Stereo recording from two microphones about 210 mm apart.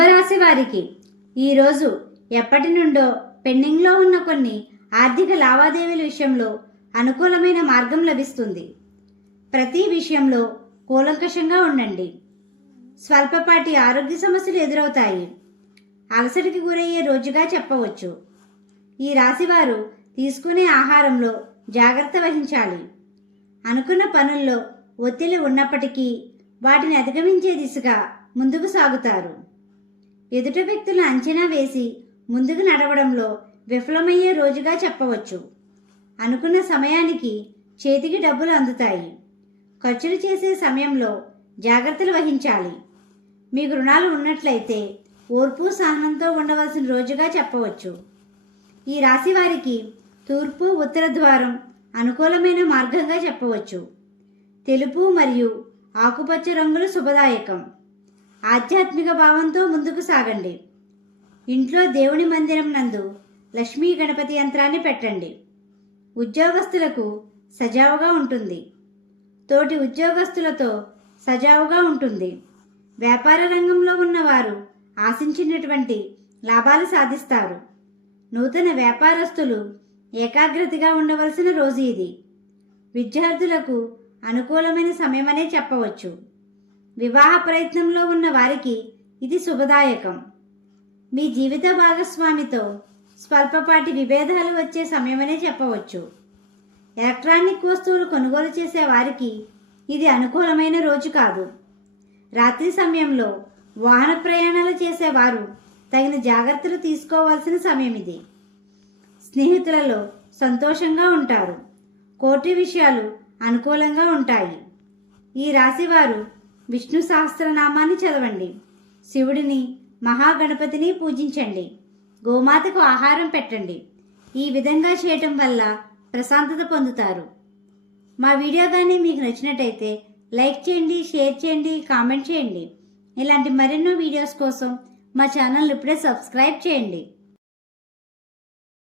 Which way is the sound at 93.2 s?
50° right (ahead or behind).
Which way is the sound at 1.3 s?
45° right (ahead or behind).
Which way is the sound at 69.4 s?
50° right (ahead or behind).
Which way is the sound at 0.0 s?
50° right (ahead or behind).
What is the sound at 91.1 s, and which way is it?
A woman's voice, 50° right (ahead or behind).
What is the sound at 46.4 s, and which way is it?
A woman's voice, 50° right (ahead or behind).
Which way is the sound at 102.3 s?
50° right (ahead or behind).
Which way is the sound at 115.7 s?
50° right (ahead or behind).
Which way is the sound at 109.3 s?
50° right (ahead or behind).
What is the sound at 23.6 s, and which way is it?
A woman's voice, 50° right (ahead or behind).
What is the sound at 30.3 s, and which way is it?
A woman's voice, 50° right (ahead or behind).